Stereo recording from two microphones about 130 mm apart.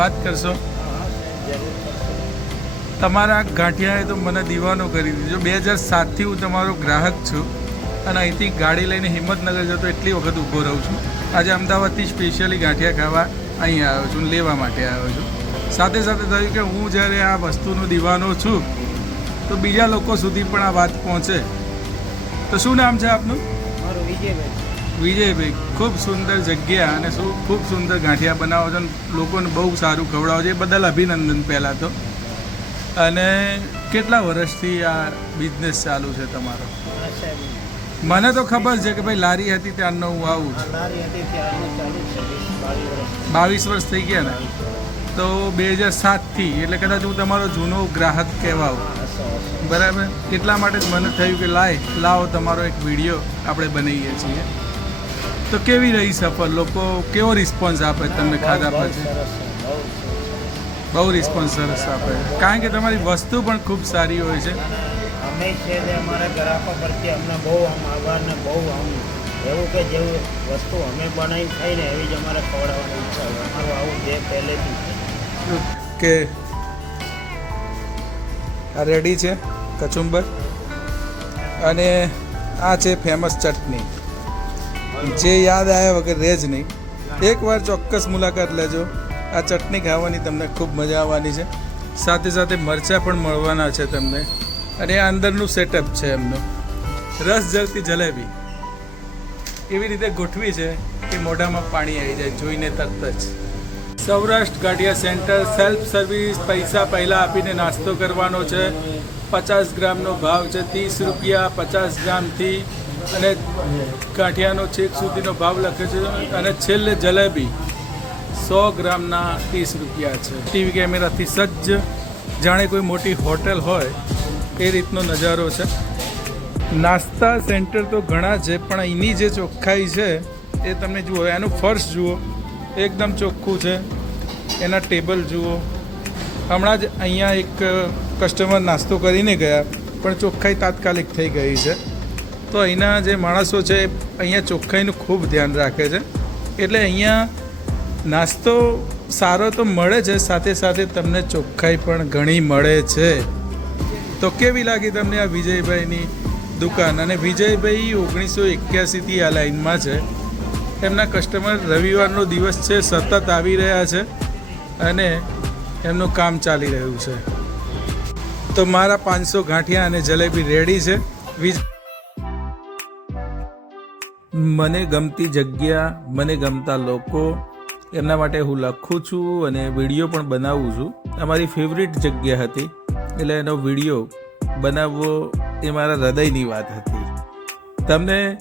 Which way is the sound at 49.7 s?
10° left (ahead or behind).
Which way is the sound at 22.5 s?
15° left (ahead or behind).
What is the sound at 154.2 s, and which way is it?
Speech, 15° left (ahead or behind).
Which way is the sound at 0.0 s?
5° left (ahead or behind).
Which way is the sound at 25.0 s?
15° left (ahead or behind).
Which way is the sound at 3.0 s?
10° left (ahead or behind).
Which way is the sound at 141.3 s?
25° left (ahead or behind).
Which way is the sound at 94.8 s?
5° left (ahead or behind).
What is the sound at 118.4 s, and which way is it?
Speech, 5° left (ahead or behind).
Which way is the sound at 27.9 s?
20° left (ahead or behind).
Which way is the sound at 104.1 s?
5° left (ahead or behind).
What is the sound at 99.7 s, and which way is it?
Speech, 10° left (ahead or behind).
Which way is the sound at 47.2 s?
15° left (ahead or behind).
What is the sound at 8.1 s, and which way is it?
Speech, 10° left (ahead or behind).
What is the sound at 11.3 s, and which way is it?
Speech, 15° left (ahead or behind).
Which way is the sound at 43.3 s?
10° left (ahead or behind).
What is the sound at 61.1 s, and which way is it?
Speech, 15° left (ahead or behind).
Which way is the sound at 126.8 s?
10° left (ahead or behind).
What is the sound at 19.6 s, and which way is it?
Speech, 25° left (ahead or behind).